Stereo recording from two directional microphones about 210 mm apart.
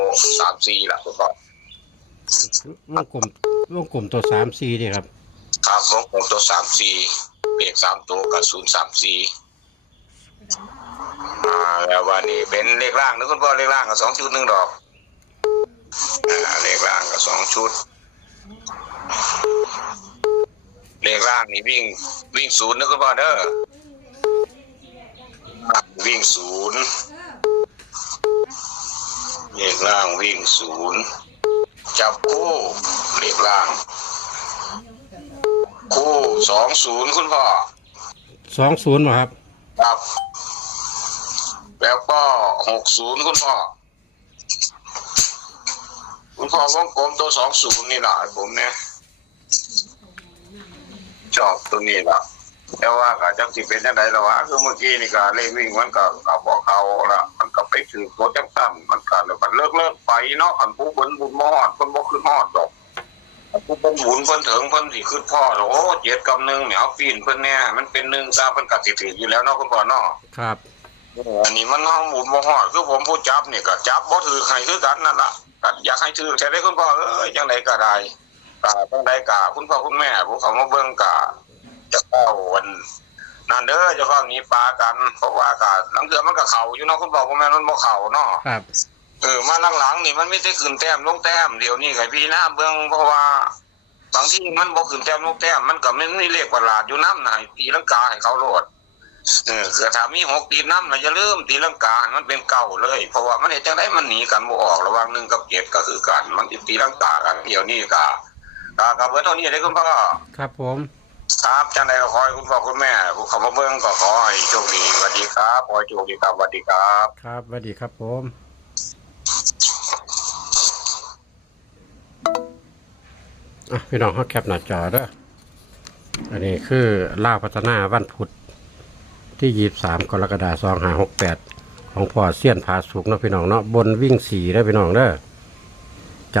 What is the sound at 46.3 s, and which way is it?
Speech, 55° left (ahead or behind).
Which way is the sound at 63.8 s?
55° left (ahead or behind).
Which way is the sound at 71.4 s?
55° left (ahead or behind).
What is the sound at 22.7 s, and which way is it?
Speech, 60° left (ahead or behind).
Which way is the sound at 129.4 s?
15° right (ahead or behind).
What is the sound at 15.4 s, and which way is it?
Telephone dialing, 55° left (ahead or behind).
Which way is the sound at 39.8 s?
55° left (ahead or behind).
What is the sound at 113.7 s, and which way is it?
Speech, 55° left (ahead or behind).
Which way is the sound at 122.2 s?
55° left (ahead or behind).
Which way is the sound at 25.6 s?
55° left (ahead or behind).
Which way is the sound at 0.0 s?
55° left (ahead or behind).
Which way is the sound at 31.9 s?
55° left (ahead or behind).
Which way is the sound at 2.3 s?
55° left (ahead or behind).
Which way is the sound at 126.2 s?
5° left (ahead or behind).